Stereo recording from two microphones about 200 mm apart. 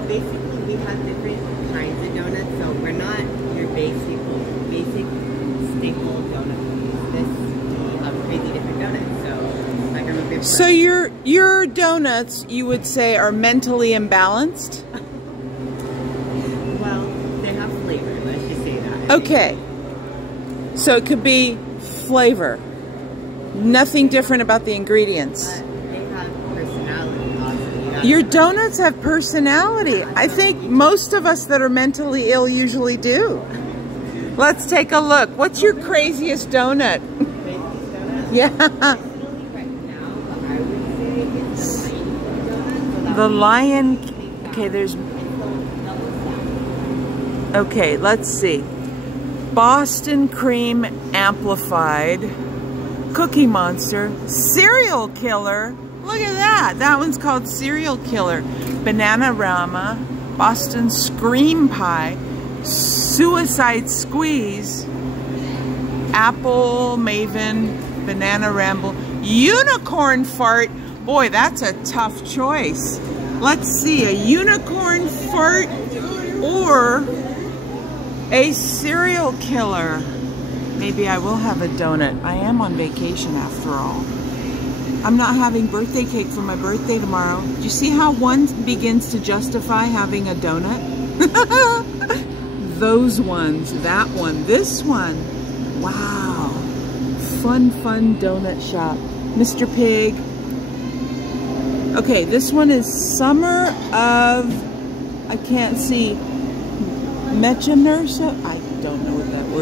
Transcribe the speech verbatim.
Basically, we have different kinds of donuts, so we're not your basic, basic staple donut place. This, we have crazy different donuts, so like I'm a big So your, your donuts, you would say, are mentally imbalanced? Well, they have flavor, let's just say that. Okay. So it could be flavor. Nothing different about the ingredients. But they have personality also. Your donuts have personality. I think most of us that are mentally ill usually do. Let's take a look. What's your craziest donut? Craziest donut? Yeah. The lion. Okay, there's. Okay, let's see. Boston cream amplified, Cookie Monster, Cereal Killer. Look at that. That one's called Cereal Killer. Bananarama, Boston Scream Pie, Suicide Squeeze, Apple Maven, Banana Ramble, Unicorn Fart. Boy, that's a tough choice. Let's see, a unicorn fart or a cereal killer. Maybe I will have a donut. I am on vacation after all. I'm not having birthday cake for my birthday tomorrow. Do you see how one begins to justify having a donut? Those ones, that one, this one. Wow. Fun, fun donut shop. Mister Pig. Okay, this one is Summer of, I can't see, Mechanursa? I don't know what that word is.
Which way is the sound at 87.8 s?
25° left (ahead or behind).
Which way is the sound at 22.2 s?
25° left (ahead or behind).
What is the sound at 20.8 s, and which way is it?
Speech, 25° left (ahead or behind).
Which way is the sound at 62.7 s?
10° left (ahead or behind).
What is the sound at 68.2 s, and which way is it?
Speech, 5° left (ahead or behind).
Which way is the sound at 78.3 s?
5° left (ahead or behind).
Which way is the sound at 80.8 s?
5° left (ahead or behind).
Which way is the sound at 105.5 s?
20° left (ahead or behind).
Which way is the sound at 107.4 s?
20° left (ahead or behind).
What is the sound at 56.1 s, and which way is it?
Speech, 5° right (ahead or behind).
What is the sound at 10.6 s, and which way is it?
Speech, 20° left (ahead or behind).